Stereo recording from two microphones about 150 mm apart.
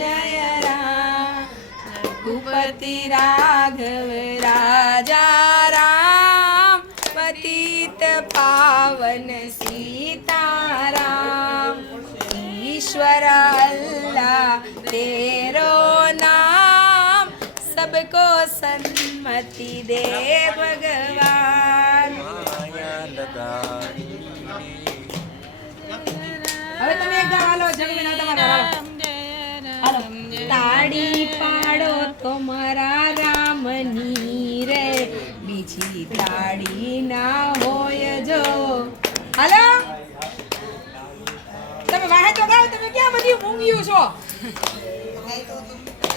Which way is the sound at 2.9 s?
40° left (ahead or behind).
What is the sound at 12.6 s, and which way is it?
Female singing, 25° left (ahead or behind).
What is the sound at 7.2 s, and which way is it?
Music, 30° left (ahead or behind).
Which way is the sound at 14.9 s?
30° left (ahead or behind).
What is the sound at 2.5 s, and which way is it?
Music, 40° left (ahead or behind).